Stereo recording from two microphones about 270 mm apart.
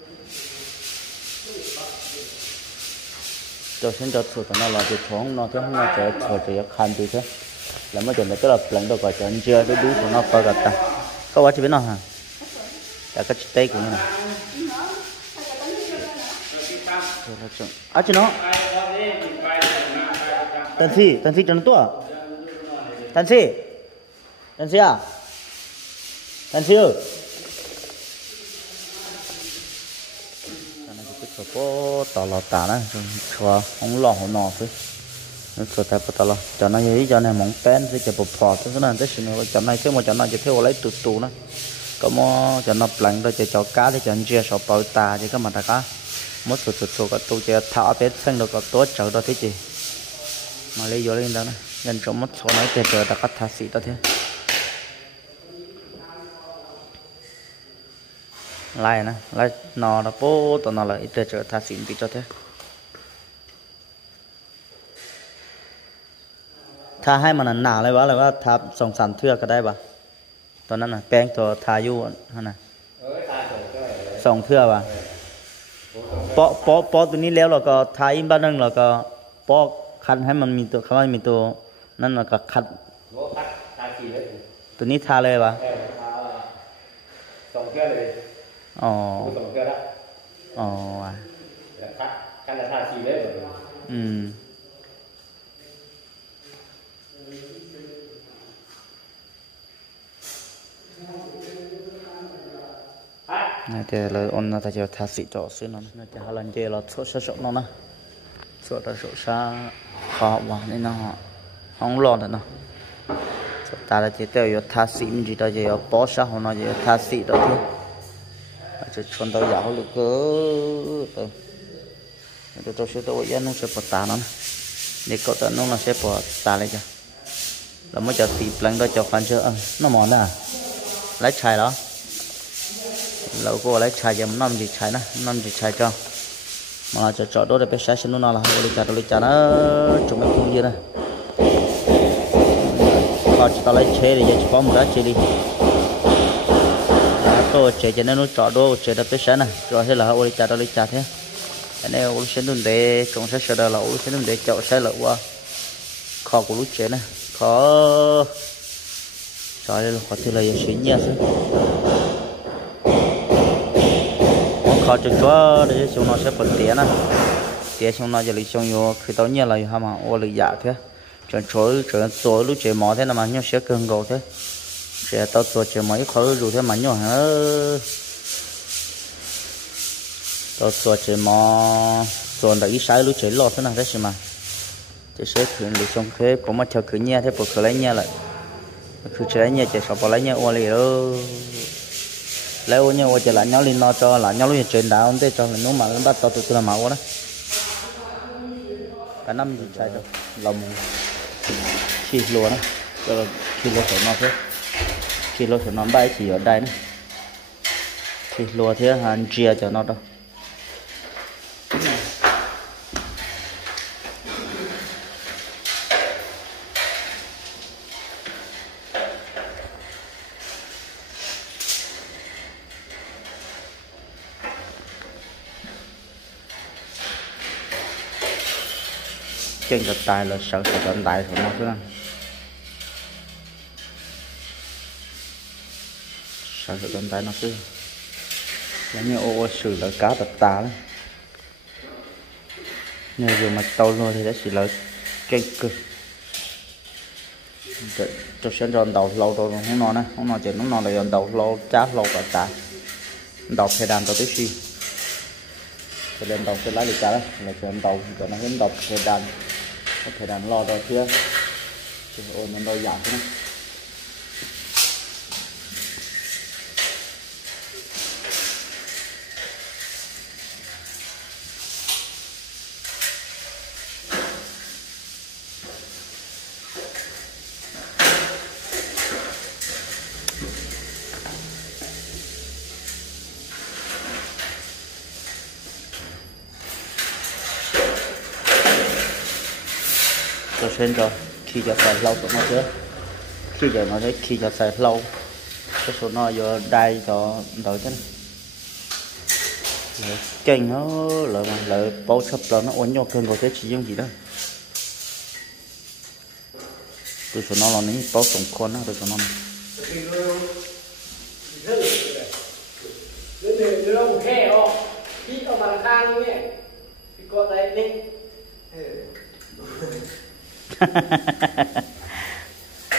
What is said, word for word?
cho xin cho số nó là cái thoáng nó thế nó sẽ cho cho khăn từ thế là mới chọn là tức là lần đầu gọi chọn chưa đối đúng của nó phải gặp ta có quá chỉ biết nó hả đã có tay của nó này à chứ nó tân phi tân phi cho nó tua tân phi tân phi à tân phi ơi cái số tao lọt tả đó cho không lọt không nọ thôi nó số tay bắt tao lọt cho nó như cho này mỏng pen thì cho bột phở thế này thế này cho này chứ mà cho nó chỉ theo lấy tụt tụt đó có mò cho nó lạnh rồi cho cho cá thì cho anh chia sổ bao tà thì các mặt ta cá mất tụt tụt tụt cái tụt cho tháo bé xanh được có tốt chở đó thế chị mà lấy vô lên đó này nhân trong mất số nói tiền rồi ta cắt thả xị đó thế lại nè lại nó là bố tao nó là ít tiền rồi thả xị thì cho thế thả hai mà nặng nặngเลยว่าอะไรว่าthảสองสามเทือกก็ได้ป่ะตอนนั้นน่ะแป้งตัวทาอยู่นั่นน่ะสองเทื่อว่ะปอปอปอตัวนี้แล้วเราก็ทาอีกบ้านนึงเราก็ปอกคัดให้มันมีตัวคำว่ามีตัวนั่นเราก็คัดตัวนี้ทาเลยป่ะสองเทื่อเลยอ๋อสองเทื่อละอ๋อคัดคัดแล้วทาสีเลยอืมnày thì là ôn ta cho thà sĩ trọ xíu nó này thì hai lần chơi là số số số nó nè số là số xa khó quá nên nó không lo được nó ta là chỉ tiêu thà sĩ mình chỉ tới chỉ bỏ xa họ nói chỉ thà sĩ đó thôi chỉ chọn tao giáo được cơ từ tôi sẽ tôi dẫn nó sẽ bỏ tà nó để cậu ta nó sẽ bỏ tà lại cho là mới cho tì lần đó cho fan chưa nó mòn nè lấy chai đó lâu cô lấy chai cho năm gì chai nè năm gì chai cho mà cho chọn đó để bé sáng xin nó là hồi đi chả đi chả nó chúng mình không gì nè còn chúng ta lấy chế thì chỉ có một đá chế đi tôi chế cho nên nó chọn đồ chế để bé sáng nè rồi thế là hồi đi chả đi chả thế cái này hồi sẽ đun để trong sẽ sờ là hồi sẽ đun để chậu sẽ lợn qua kho của lúc chế nè khó trời ơi khó thì là xuyến nha chứ khó chừng quá để chúng nó sẽ bật tía nè tía chúng nó giờ lấy xong vô khi tao nhớ là ham mà ô lấy dạ thế chọn chối chọn tối lúc chế mỏ thế là mà nhau sẽ cơn gầu thế sẽ tao tuột chỉ mấy khó rủ theo mà nhỏ hả tao tuột chỉ mà tuột đã ít sai lúc chơi lọt thế nào đấy mà chỉ sẽ thuyền lúc xong khế có mà theo cứ nhẹ thế bộ cứ lấy nhẹ lại cứ chơi nhẹ chỉ sợ bỏ lấy nhẹ qua liền đó lấy ô nhẹ qua chỉ lại nhau lên nó cho lại nhau lúc chơi đá không thế cho nó mà nó bắt tao tụi tôi làm máu đó cả năm gì chạy đâu lòng chi lúa đó rồi kilo phải nó thế kilo phải nó bay chỉ ở đây nữa thì lúa thế hàng chia cho nó đâu trên cái tay là sợ sợ tận đại của nó thế nào sợ sợ tận đại nó cứ là như ô sử là cá tập tà đấy nếu dù mà tàu luôn thì nó chỉ là cây cực cho xem rồi đầu lâu rồi không nói nè không nói chuyện nó nói là đầu lâu chát lâu cả tạ đầu phải đàn tàu tí xì cho nên đầu sẽ lấy được cả đấy là chuyện đầu cho nó đến đầu phải đàn có thể đàn lo rồi kia thì ôm nó đôi giảm thế trên rồi khi cho xài lâu tụi nó chứ khi giờ nó thấy khi cho xài lâu cái số nó vô đây cho đợi cái này chanh nó lợi mà lợi bao sắp là nó uốn nhau cơn có cái chỉ giống gì đó tôi số nó là những bao tổng con đó tôi số nó ha ha ha ha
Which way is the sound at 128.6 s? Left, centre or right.
Centre.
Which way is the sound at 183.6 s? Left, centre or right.
Centre.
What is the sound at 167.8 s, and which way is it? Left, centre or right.
Speech, centre.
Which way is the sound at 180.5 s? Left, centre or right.
Left.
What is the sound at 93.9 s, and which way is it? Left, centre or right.
Speech, centre.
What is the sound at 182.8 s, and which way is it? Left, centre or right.
Speech, left.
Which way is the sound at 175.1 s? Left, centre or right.
Centre.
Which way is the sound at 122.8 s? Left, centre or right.
Centre.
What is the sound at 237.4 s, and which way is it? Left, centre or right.
Speech, centre.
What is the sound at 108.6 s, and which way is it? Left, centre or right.
Speech, centre.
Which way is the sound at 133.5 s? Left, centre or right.
Centre.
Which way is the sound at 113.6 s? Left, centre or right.
Centre.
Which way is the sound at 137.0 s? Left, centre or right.
Left.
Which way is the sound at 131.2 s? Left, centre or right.
Centre.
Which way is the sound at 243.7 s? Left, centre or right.
Centre.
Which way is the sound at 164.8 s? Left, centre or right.
Centre.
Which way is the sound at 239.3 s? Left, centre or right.
Centre.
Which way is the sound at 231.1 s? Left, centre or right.
Centre.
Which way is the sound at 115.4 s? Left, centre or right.
Centre.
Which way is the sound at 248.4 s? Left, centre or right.
Centre.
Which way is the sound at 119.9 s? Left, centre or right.
Centre.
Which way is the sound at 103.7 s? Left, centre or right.
Centre.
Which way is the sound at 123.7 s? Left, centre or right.
Centre.